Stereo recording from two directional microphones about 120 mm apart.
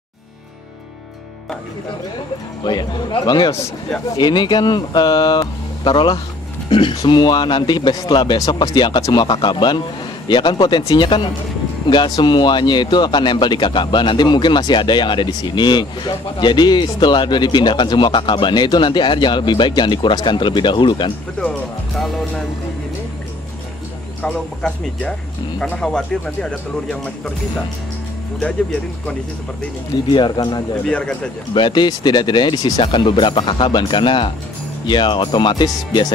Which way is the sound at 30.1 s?
40° left (ahead or behind).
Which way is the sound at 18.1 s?
40° left (ahead or behind).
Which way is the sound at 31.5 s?
40° left (ahead or behind).